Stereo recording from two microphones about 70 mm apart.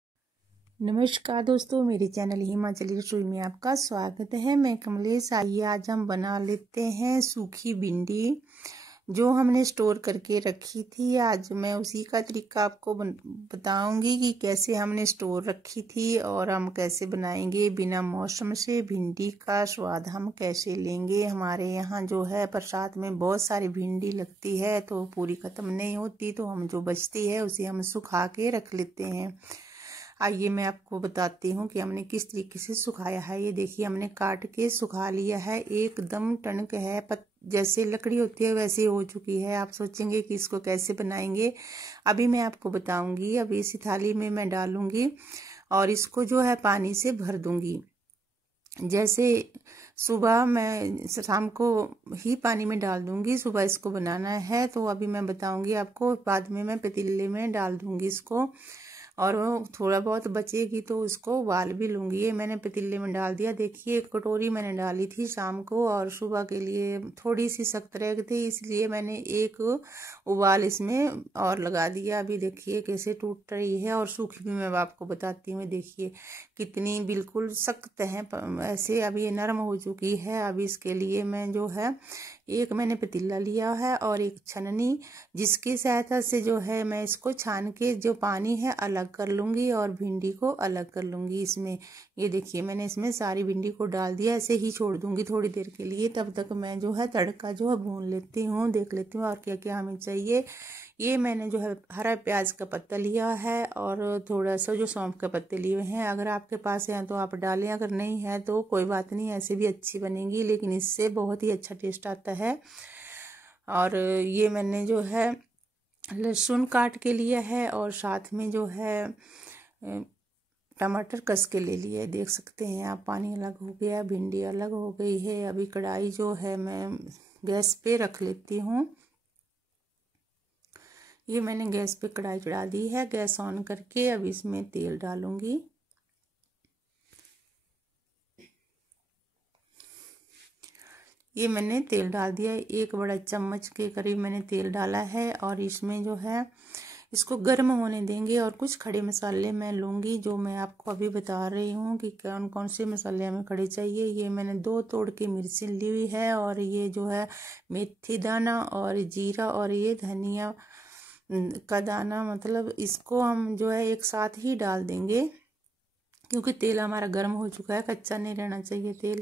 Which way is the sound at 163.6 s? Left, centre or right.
Right.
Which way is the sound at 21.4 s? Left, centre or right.
Right.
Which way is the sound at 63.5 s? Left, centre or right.
Right.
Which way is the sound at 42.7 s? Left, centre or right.
Right.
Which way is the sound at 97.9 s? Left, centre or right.
Right.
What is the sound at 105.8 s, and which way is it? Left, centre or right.
Speech, right.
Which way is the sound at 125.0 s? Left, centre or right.
Right.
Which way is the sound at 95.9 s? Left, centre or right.
Right.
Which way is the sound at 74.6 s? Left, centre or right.
Right.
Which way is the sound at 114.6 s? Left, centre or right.
Right.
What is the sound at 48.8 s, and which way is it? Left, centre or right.
Speech, right.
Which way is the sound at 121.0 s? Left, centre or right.
Right.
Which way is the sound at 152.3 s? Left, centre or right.
Right.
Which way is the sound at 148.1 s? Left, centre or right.
Right.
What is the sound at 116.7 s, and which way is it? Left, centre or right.
Speech, right.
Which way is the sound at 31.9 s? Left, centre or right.
Right.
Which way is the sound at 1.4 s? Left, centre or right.
Right.